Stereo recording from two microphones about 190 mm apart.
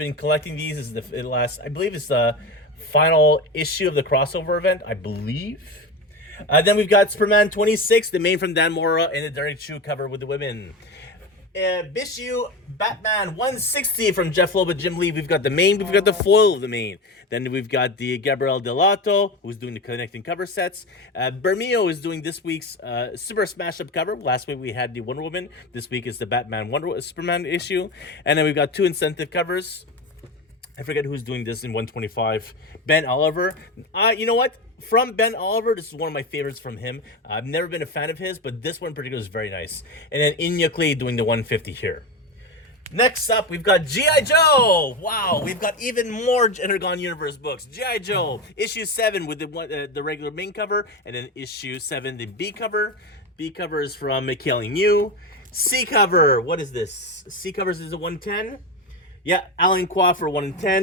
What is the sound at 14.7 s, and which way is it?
A man's voice, 60° left (ahead or behind).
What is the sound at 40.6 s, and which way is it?
A man's voice, 55° left (ahead or behind).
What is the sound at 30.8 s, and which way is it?
A man's voice, 55° left (ahead or behind).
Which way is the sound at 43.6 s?
60° left (ahead or behind).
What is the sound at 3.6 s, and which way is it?
A man's voice, 55° left (ahead or behind).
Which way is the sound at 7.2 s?
50° left (ahead or behind).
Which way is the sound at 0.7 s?
55° left (ahead or behind).